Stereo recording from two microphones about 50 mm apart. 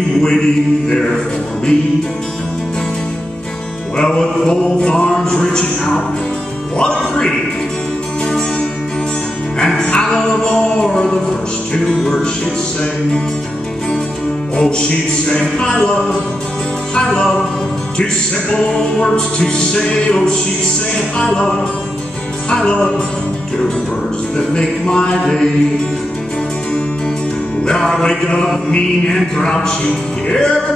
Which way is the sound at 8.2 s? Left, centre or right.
Centre.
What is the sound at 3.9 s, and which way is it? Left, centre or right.
Music, centre.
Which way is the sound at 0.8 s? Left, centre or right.
Centre.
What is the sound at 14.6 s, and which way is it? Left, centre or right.
Music, centre.